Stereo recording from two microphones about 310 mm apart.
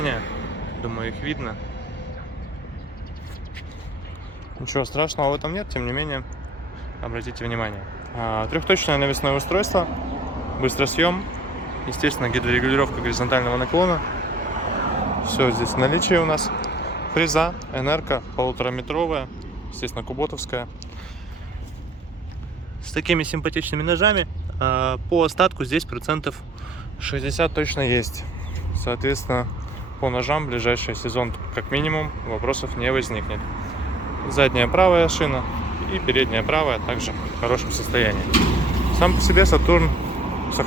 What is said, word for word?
Не, думаю, их видно. Ничего страшного в этом нет, тем не менее, обратите внимание. Трехточное навесное устройство, быстросъем, естественно, гидрорегулировка горизонтального наклона. Все здесь в наличии у нас. Фреза, энерка, полутораметровая, естественно, куботовская. С такими симпатичными ножами. По остатку здесь процентов шестьдесят точно есть. Соответственно, по ножам в ближайший сезон как минимум вопросов не возникнет. Задняя правая шина и передняя правая также в хорошем состоянии. Сам по себе Сатурн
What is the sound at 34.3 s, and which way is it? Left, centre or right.
Speech, centre.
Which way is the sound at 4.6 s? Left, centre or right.
Centre.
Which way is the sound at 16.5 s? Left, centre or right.
Left.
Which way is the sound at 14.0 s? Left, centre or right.
Right.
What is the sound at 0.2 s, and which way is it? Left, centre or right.
Vehicle, left.